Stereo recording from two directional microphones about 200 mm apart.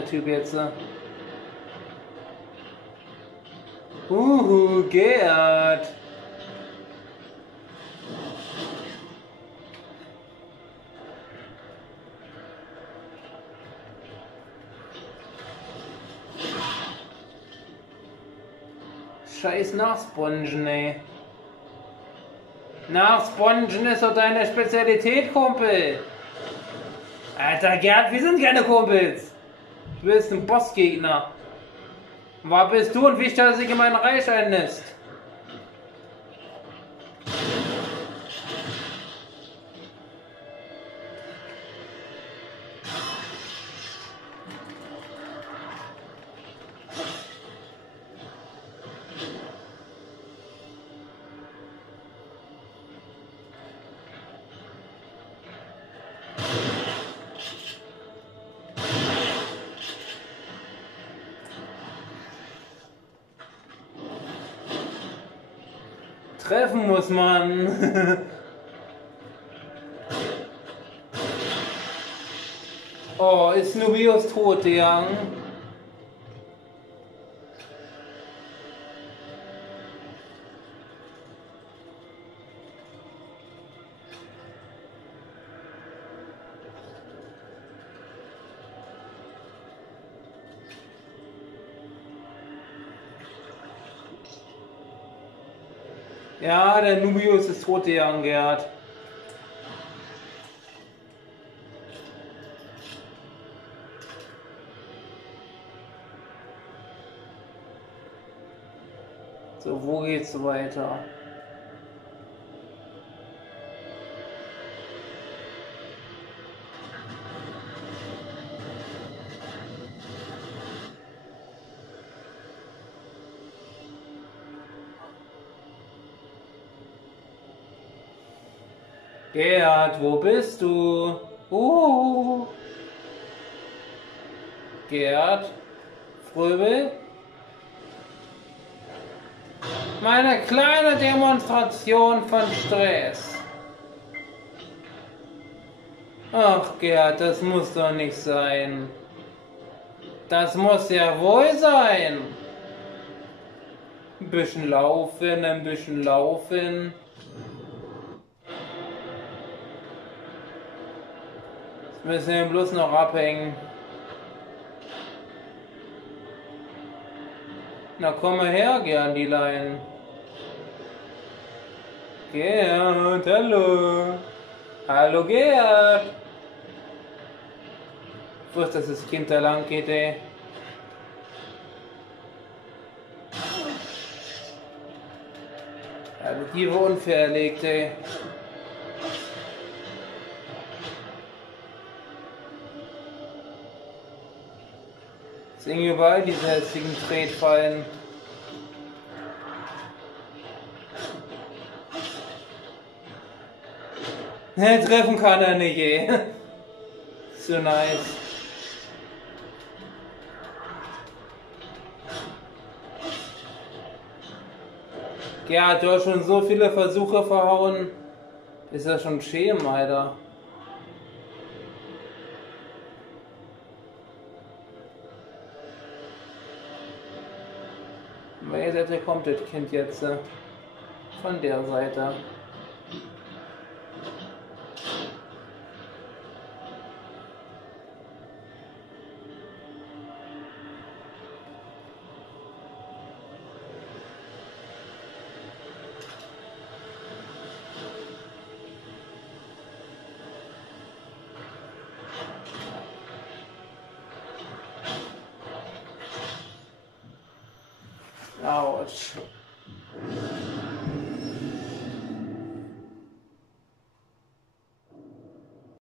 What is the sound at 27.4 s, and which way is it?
Speech, 50° left (ahead or behind).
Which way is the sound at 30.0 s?
55° left (ahead or behind).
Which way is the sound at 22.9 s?
50° left (ahead or behind).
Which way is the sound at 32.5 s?
50° left (ahead or behind).